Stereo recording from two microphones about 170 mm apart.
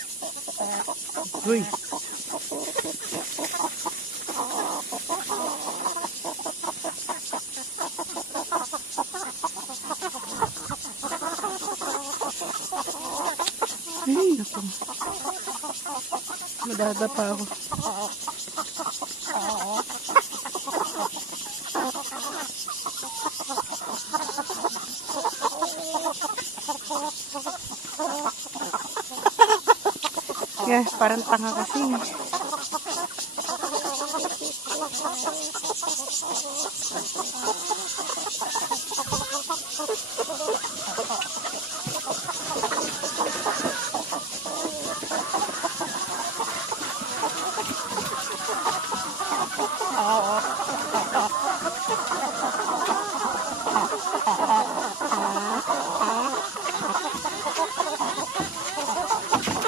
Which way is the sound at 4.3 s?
45° right (ahead or behind).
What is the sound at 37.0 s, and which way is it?
Chicken, 35° right (ahead or behind).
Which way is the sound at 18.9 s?
30° right (ahead or behind).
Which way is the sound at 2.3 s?
50° right (ahead or behind).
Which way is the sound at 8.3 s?
30° right (ahead or behind).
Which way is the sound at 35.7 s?
40° right (ahead or behind).